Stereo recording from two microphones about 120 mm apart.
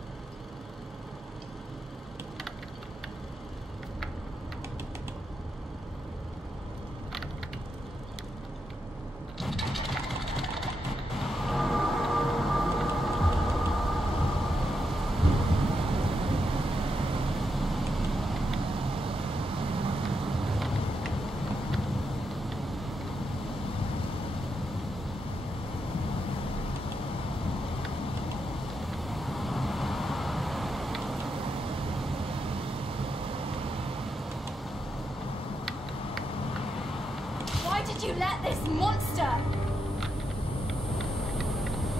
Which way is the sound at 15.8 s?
50° right (ahead or behind).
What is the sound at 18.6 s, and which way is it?
Vehicle, 50° right (ahead or behind).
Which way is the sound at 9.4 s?
Centre (ahead or behind).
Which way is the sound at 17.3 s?
Centre (ahead or behind).